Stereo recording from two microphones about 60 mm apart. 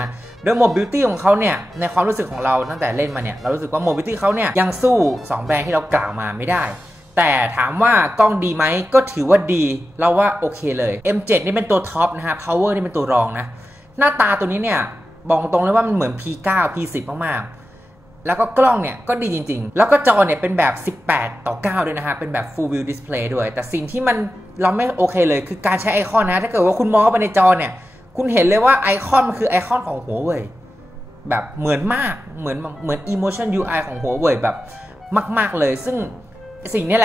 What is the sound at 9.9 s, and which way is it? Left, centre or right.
Speech, right.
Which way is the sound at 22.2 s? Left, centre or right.
Right.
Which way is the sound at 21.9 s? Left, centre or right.
Right.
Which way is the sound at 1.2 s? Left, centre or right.
Right.